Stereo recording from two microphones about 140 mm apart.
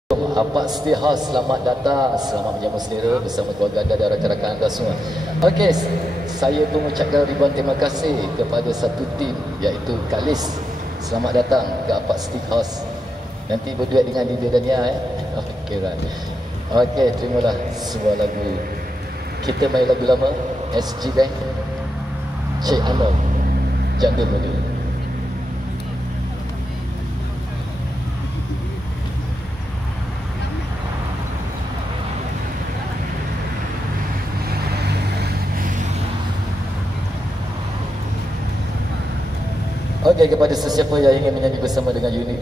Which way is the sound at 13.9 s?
30° right (ahead or behind).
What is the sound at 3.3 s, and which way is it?
A man's voice, 30° right (ahead or behind).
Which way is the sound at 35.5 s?
75° right (ahead or behind).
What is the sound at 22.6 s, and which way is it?
A man's voice, 30° right (ahead or behind).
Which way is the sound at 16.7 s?
30° right (ahead or behind).